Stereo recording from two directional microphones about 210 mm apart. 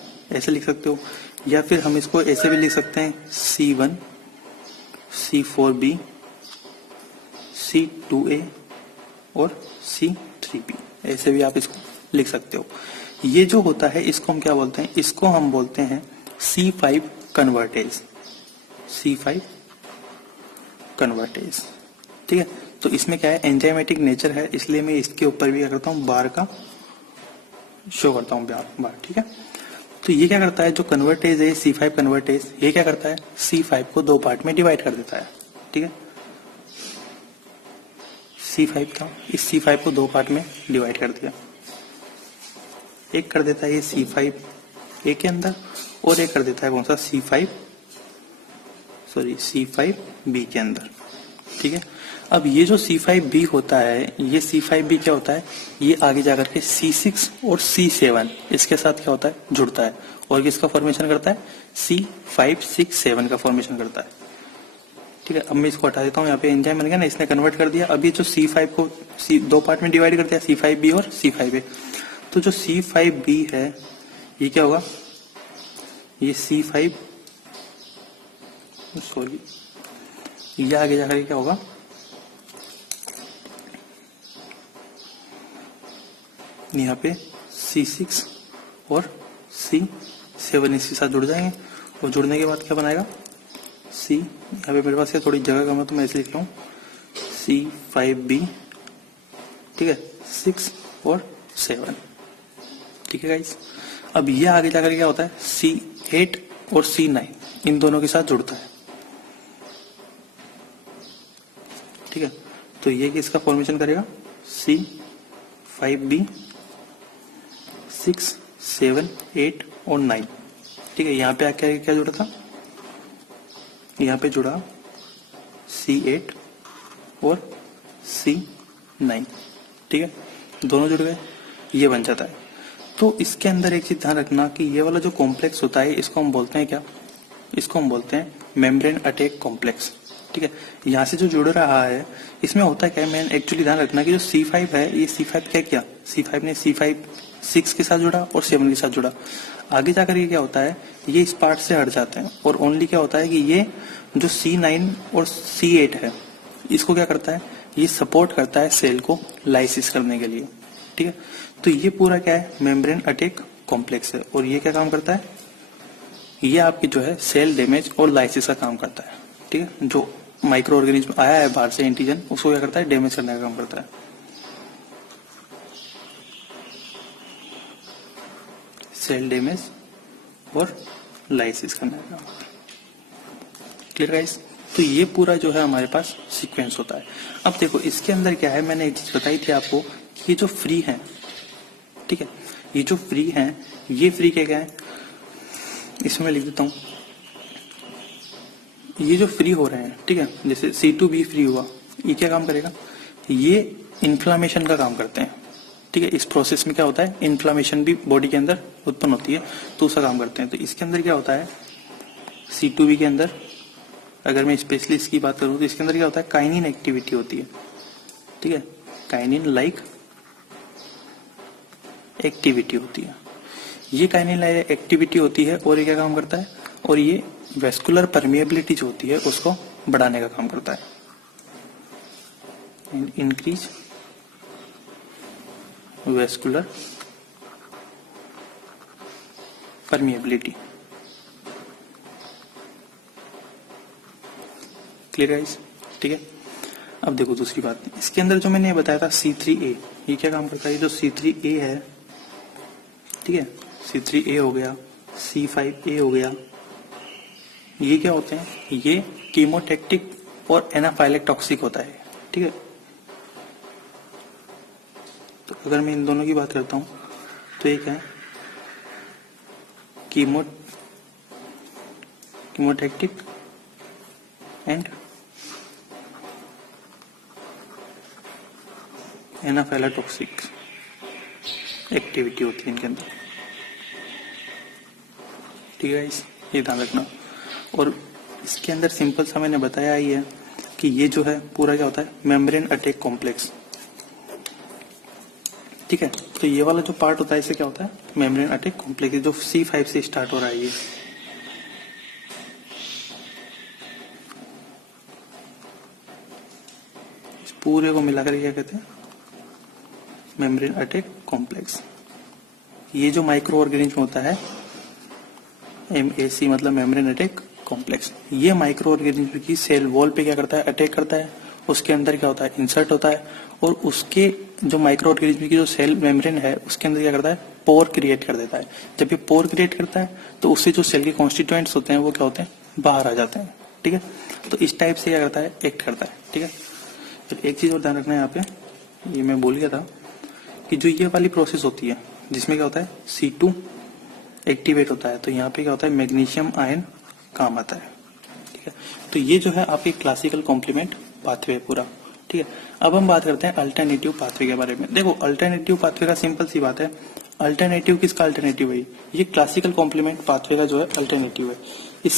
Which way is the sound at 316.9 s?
45° left (ahead or behind).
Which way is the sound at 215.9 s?
50° left (ahead or behind).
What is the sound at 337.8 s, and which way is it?
Speech, 50° left (ahead or behind).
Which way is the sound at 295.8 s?
45° left (ahead or behind).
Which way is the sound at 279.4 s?
50° left (ahead or behind).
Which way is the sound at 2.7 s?
50° left (ahead or behind).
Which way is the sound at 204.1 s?
50° left (ahead or behind).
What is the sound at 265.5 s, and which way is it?
A man's voice, 55° left (ahead or behind).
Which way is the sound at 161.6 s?
45° left (ahead or behind).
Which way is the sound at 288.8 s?
45° left (ahead or behind).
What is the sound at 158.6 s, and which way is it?
Speech, 45° left (ahead or behind).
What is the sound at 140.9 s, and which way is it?
Speech, 50° left (ahead or behind).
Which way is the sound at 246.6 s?
50° left (ahead or behind).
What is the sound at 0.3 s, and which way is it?
Speech, 45° left (ahead or behind).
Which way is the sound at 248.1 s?
50° left (ahead or behind).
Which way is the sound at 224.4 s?
50° left (ahead or behind).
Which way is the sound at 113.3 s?
45° left (ahead or behind).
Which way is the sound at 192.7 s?
50° left (ahead or behind).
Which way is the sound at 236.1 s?
50° left (ahead or behind).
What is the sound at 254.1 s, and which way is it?
A man's voice, 55° left (ahead or behind).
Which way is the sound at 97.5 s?
50° left (ahead or behind).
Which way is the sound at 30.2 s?
50° left (ahead or behind).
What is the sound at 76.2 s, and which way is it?
Speech, 50° left (ahead or behind).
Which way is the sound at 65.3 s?
50° left (ahead or behind).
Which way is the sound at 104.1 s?
50° left (ahead or behind).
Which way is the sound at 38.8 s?
45° left (ahead or behind).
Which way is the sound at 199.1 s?
50° left (ahead or behind).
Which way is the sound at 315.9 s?
45° left (ahead or behind).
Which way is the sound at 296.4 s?
30° left (ahead or behind).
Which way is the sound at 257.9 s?
50° left (ahead or behind).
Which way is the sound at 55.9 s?
45° left (ahead or behind).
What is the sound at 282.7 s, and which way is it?
Speech, 55° left (ahead or behind).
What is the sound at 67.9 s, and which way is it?
Speech, 50° left (ahead or behind).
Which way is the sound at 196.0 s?
45° left (ahead or behind).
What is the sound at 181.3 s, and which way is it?
Speech, 50° left (ahead or behind).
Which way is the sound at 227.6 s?
50° left (ahead or behind).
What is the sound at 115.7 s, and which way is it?
Speech, 50° left (ahead or behind).